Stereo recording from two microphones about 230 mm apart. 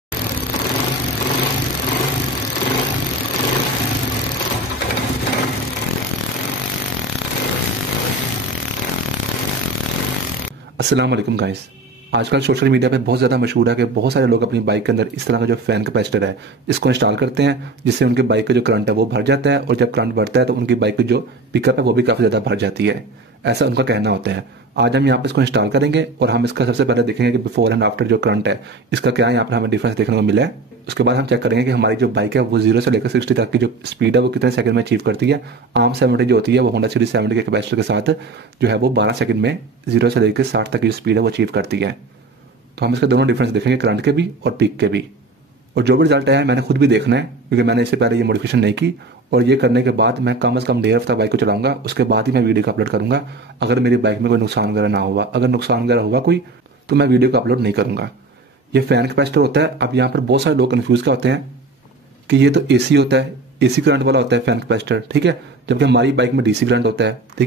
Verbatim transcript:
अस्सलाम वालेकुम गाइस। आजकल सोशल मीडिया पे बहुत ज़्यादा मशहूर है कि बहुत सारे लोग अपनी बाइक के अंदर इस तरह का जो फ़ैन कैपेसिटर है इसको इंस्टॉल करते हैं, जिससे उनकी बाइक का जो करंट है वो भर जाता है, और जब करंट बढ़ता है तो उनकी बाइक की जो पिकअप है वो भी काफ़ी ज़्यादा भर जाती है, ऐसा उनका कहना होता है। आज हम यहाँ पे इसको इंस्टॉल करेंगे और हम इसका सबसे पहले देखेंगे कि बिफोर एंड आफ्टर जो करंट है इसका क्या यहाँ पर हमें डिफरेंस देखने को मिला है। उसके बाद हम चेक करेंगे कि हमारी जो बाइक है वो जीरो से लेकर सिक्सटी तक की जो स्पीड है वो कितने सेकंड में अचीव करती है। आम सेवेंटी जो होती है वो होंडा सिटी सेवेंटी के कैपेसिटर के साथ जो है वो बारह सेकंड में जीरो से लेकर साठ तक की जो स्पीड है वो अचीव करती है। तो हम इसके दोनों डिफरेंस देखेंगे, करंट के भी और पीक के भी। और जो भी रिजल्ट आया है मैंने खुद भी देखना है, क्योंकि मैंने इससे पहले ये मॉडिफिकेशन नहीं की, और ये करने के बाद मैं कम से कम डेढ़ हफ्ता बाइक को चलाऊंगा, उसके बाद ही मैं वीडियो को अपलोड करूंगा। अगर मेरी बाइक में कोई नुकसान वगैरह ना हुआ, अगर नुकसान वगैरह हुआ कोई, तो मैं वीडियो को अपलोड नहीं करूंगा। ये फैन कैपेसिटर होता है। अब यहाँ पर बहुत सारे लोग कन्फ्यूज क्या होते हैं कि ये तो एसी होता है, एसी करंट वाला होता है फैन कैपेसिटर, ठीक है, जबकि हमारी बाइक में डीसी करंट होता है, ठीक है।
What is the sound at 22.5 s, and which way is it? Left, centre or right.
Speech, right.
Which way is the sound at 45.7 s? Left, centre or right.
Right.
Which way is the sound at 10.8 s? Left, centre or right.
Right.